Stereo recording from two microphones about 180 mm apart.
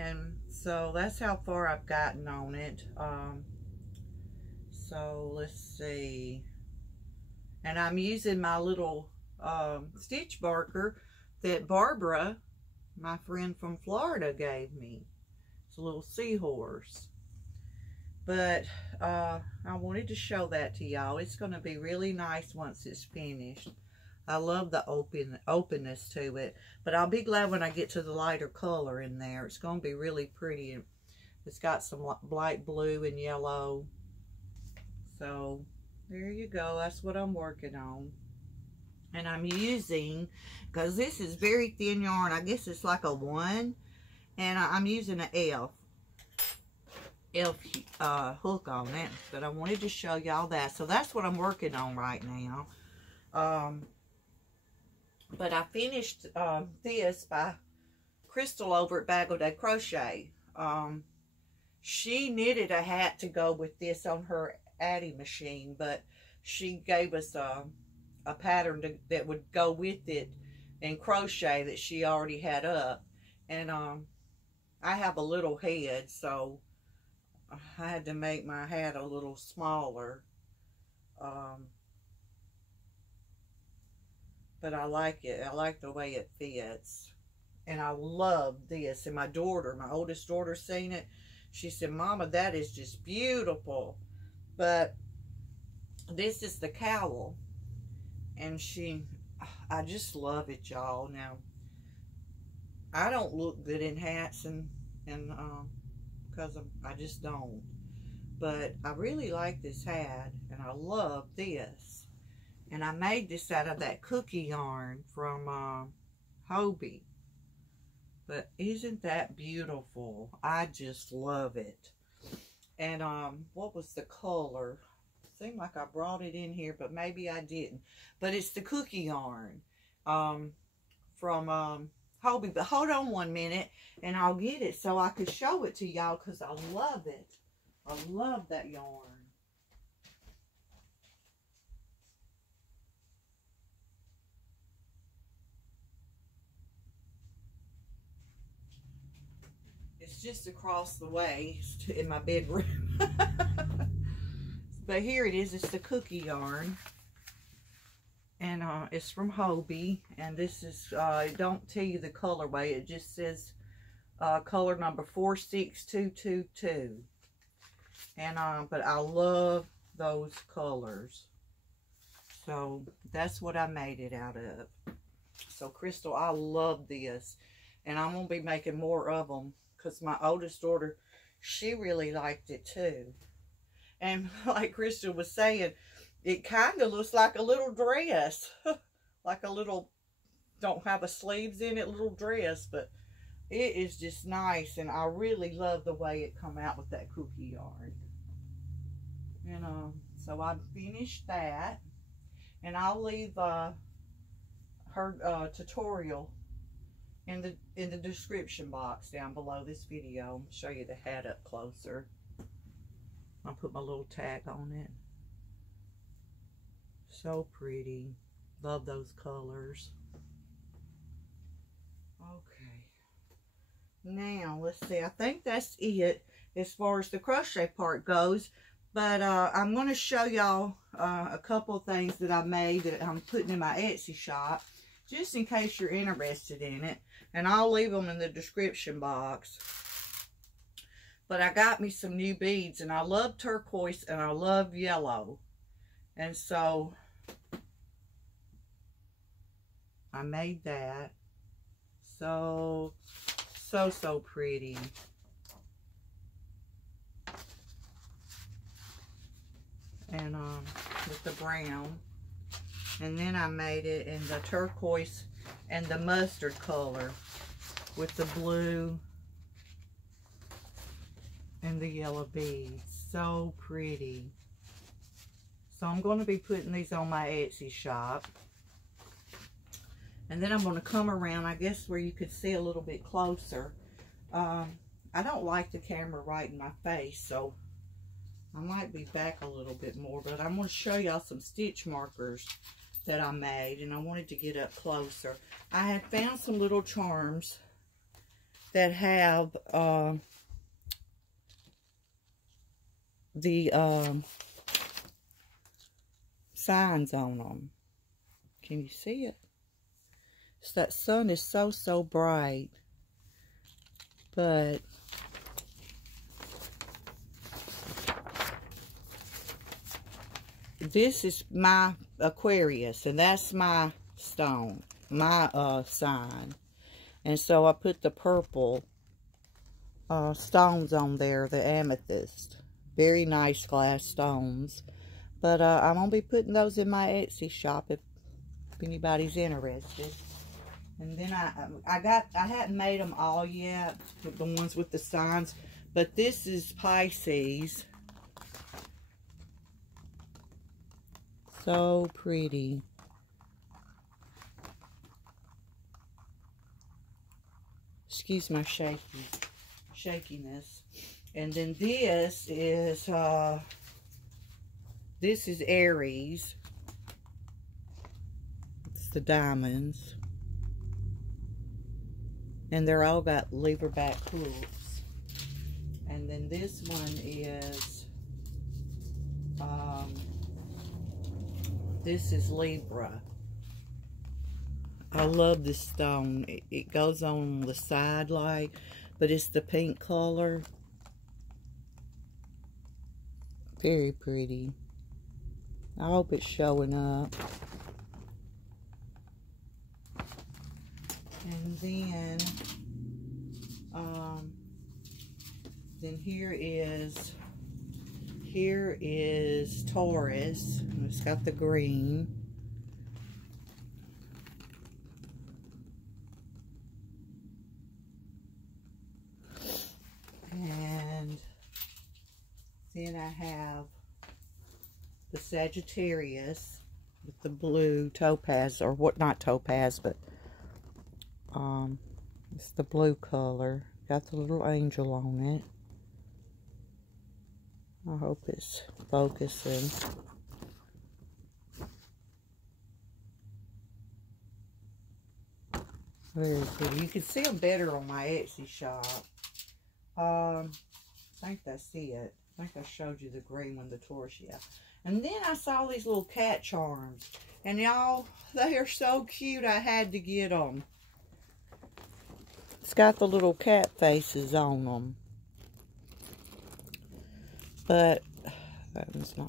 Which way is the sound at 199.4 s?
10° right (ahead or behind).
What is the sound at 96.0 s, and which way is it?
Speech, centre (ahead or behind).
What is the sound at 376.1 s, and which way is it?
Music, 35° left (ahead or behind).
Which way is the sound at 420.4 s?
50° left (ahead or behind).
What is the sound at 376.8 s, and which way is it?
Speech, 25° left (ahead or behind).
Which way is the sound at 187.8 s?
Centre (ahead or behind).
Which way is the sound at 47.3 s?
Centre (ahead or behind).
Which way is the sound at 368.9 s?
40° left (ahead or behind).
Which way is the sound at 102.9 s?
Centre (ahead or behind).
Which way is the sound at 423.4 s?
40° left (ahead or behind).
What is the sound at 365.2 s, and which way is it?
Speech, 45° left (ahead or behind).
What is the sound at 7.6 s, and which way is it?
Speech, centre (ahead or behind).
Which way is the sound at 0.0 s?
Centre (ahead or behind).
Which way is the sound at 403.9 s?
35° left (ahead or behind).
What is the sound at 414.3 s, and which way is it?
Crushing, 5° left (ahead or behind).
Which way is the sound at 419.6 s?
35° left (ahead or behind).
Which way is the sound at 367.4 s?
Centre (ahead or behind).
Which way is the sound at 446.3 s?
25° left (ahead or behind).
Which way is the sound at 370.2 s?
15° right (ahead or behind).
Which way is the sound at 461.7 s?
Centre (ahead or behind).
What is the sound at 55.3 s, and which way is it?
Speech, centre (ahead or behind).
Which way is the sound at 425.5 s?
40° left (ahead or behind).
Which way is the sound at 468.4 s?
40° left (ahead or behind).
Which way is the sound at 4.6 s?
5° right (ahead or behind).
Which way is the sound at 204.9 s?
5° right (ahead or behind).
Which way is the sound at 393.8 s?
30° left (ahead or behind).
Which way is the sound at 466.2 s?
10° right (ahead or behind).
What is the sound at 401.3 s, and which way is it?
Speech, 40° left (ahead or behind).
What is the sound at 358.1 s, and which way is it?
Speech, 30° left (ahead or behind).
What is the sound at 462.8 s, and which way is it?
Speech, 25° left (ahead or behind).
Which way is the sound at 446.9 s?
50° left (ahead or behind).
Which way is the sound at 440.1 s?
20° right (ahead or behind).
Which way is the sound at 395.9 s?
25° left (ahead or behind).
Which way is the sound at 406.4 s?
40° left (ahead or behind).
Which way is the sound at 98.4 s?
Centre (ahead or behind).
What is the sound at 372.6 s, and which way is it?
Speech, 35° left (ahead or behind).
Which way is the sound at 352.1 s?
30° left (ahead or behind).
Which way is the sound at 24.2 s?
Centre (ahead or behind).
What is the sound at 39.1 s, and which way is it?
Speech, centre (ahead or behind).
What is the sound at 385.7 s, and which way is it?
Speech, 45° left (ahead or behind).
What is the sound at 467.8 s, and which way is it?
Speech, 35° left (ahead or behind).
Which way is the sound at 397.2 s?
10° right (ahead or behind).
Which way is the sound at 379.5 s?
25° left (ahead or behind).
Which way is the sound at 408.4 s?
45° left (ahead or behind).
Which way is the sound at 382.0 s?
50° left (ahead or behind).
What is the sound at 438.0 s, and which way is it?
Speech, 30° left (ahead or behind).